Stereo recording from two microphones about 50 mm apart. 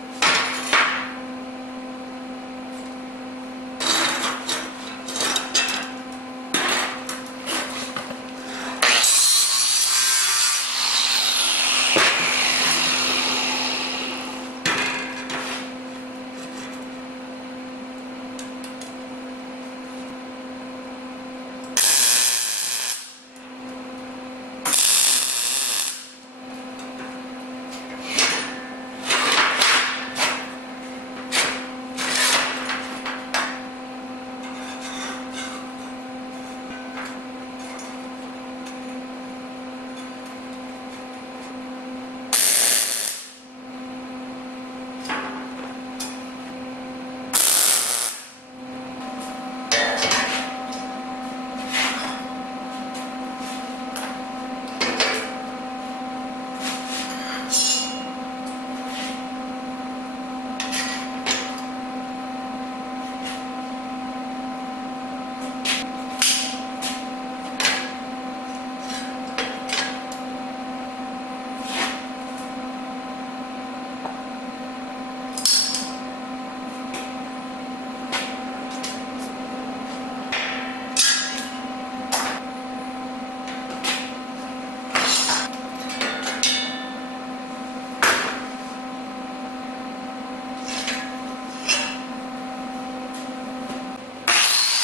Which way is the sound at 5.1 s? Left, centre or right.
Centre.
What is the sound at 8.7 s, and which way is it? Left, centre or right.
Wood, centre.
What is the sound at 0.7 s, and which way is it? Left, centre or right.
Hammer, right.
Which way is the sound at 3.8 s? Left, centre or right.
Centre.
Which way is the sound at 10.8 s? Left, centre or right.
Centre.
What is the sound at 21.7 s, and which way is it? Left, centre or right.
Ratchet, right.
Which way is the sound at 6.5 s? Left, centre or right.
Right.